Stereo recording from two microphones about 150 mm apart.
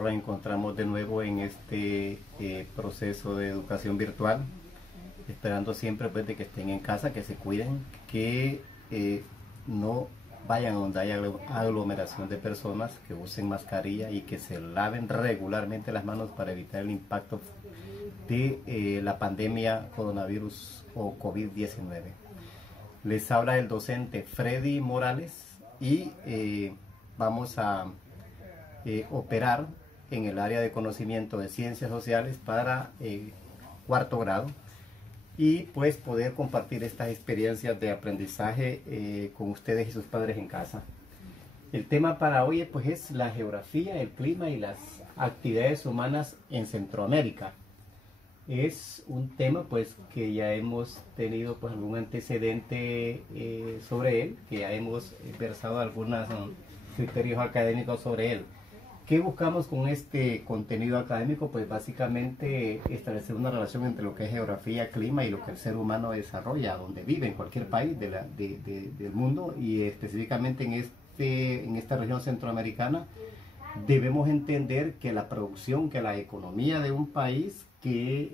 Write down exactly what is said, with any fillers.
Nos encontramos de nuevo en este eh, proceso de educación virtual, esperando siempre pues, de que estén en casa, que se cuiden, que eh, no vayan a donde haya aglomeración de personas, que usen mascarilla y que se laven regularmente las manos para evitar el impacto de eh, la pandemia coronavirus o COVID diecinueve. Les habla el docente Freddy Morales y eh, vamos a eh, operar en el área de conocimiento de ciencias sociales para eh, cuarto grado y pues poder compartir estas experiencias de aprendizaje eh, con ustedes y sus padres en casa. El tema para hoy pues es la geografía, el clima y las actividades humanas en Centroamérica. Es un tema pues que ya hemos tenido pues algún antecedente eh, sobre él, que ya hemos versado algunos um, criterios académicos sobre él. ¿Qué buscamos con este contenido académico? Pues básicamente establecer una relación entre lo que es geografía, clima y lo que el ser humano desarrolla, donde vive, en cualquier país de la, de, de, del mundo, y específicamente en, este, en esta región centroamericana. Debemos entender que la producción, que la economía de un país, que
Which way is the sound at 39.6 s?
Centre (ahead or behind).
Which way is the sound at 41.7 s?
10° right (ahead or behind).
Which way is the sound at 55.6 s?
20° right (ahead or behind).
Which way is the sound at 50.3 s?
30° right (ahead or behind).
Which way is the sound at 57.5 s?
30° right (ahead or behind).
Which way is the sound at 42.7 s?
25° right (ahead or behind).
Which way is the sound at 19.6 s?
10° left (ahead or behind).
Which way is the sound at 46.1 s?
35° right (ahead or behind).